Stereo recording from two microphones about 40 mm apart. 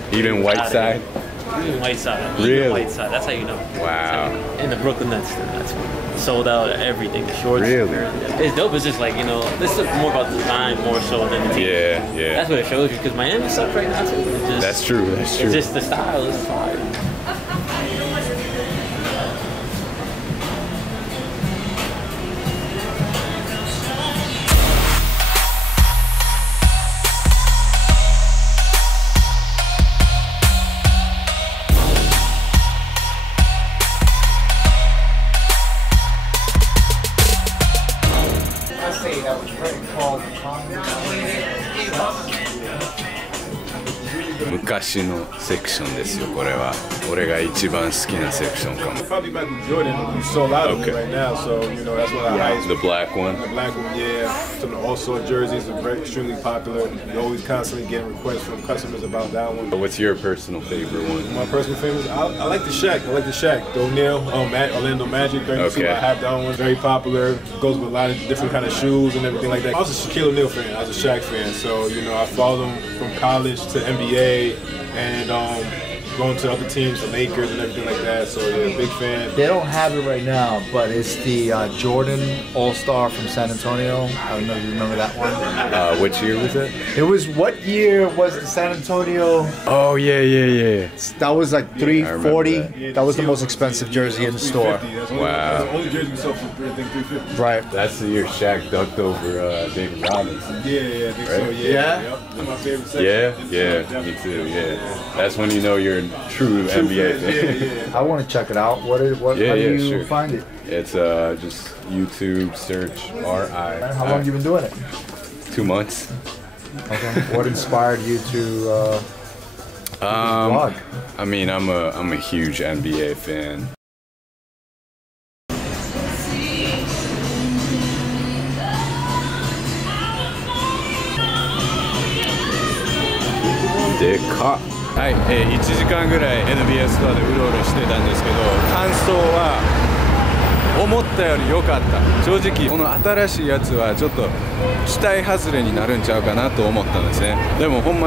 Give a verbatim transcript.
Even Whiteside? Even Whiteside. Even really? Whiteside. That's how you know. Wow. And the Brooklyn Nets. That's sold out everything. The shorts. Really? It's dope. It's just like, you know, this is more about the design more so than the team. Yeah, yeah. That's what it shows you because Miami sucks right now too. It's just, that's true. That's true. It's just the style is fire. That was right called昔のセクションですよ、これは。俺が一番好きなセクションかも。Probably Michael Jordan, who's sold out of it right now, so you know that's one of the highest. The black one. The black one, yeah. Some of the all-star jerseys are very extremely popular. You're always constantly getting requests from customers about that one. What's your personal favorite one? My personal favorite, I, I like the Shaq. I like the Shaq. The O'Neal, um, Orlando Magic. thirty-two, okay. I have that one. Very popular. Goes with a lot of different kind of shoes and everything like that. I was a Shaquille O'Neal fan. I was a Shaq fan, so you know I followed him from college to N B A. And um, going to other teams, the Lakers and everything like that. So yeah, big fan. They don't have it right now, but it's the uh, Jordan All-Star from San Antonio. I don't know if you remember that one. Uh, which year was it? It was, what year was the San Antonio? Oh yeah, yeah, yeah. That was like three forty. That. Yeah, that was the most expensive jersey in the store. Wow. That's the only jersey we sold for I think three fifty. Right. That's the year Shaq ducked over uh, David Robinson. Yeah, yeah, I think right? so. Yeah. Yeah. Yep. That's my favorite section. Yeah, yeah, me too. Yeah. That's when you know you're a true N B A fan. Yeah, yeah. I want to check it out. What is what? Yeah, how do yeah, you sure. find it? It's uh just YouTube search R I. How long have you been doing it? Two months. Okay. What inspired you to uh, um, vlog? I mean, I'm a I'm a huge N B A fan.でかっ。はい、えー、いちじかんぐらい エヌビーエー ストアでうろうろしてたんですけど、感想は思ったより良かった。正直この新しいやつはちょっと期待外れになるんちゃうかなと思ったんですね。でもほんま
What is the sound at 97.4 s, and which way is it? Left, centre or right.
Speech, centre.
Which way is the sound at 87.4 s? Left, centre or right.
Centre.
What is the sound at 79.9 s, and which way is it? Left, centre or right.
Speech, centre.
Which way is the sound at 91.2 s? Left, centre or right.
Centre.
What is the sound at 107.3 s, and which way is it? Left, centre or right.
A man's voice, centre.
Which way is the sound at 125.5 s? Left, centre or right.
Centre.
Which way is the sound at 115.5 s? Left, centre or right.
Centre.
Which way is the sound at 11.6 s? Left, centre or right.
Left.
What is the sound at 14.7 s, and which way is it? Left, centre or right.
Speech, left.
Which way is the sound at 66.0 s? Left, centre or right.
Centre.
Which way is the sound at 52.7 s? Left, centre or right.
Centre.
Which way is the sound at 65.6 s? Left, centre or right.
Left.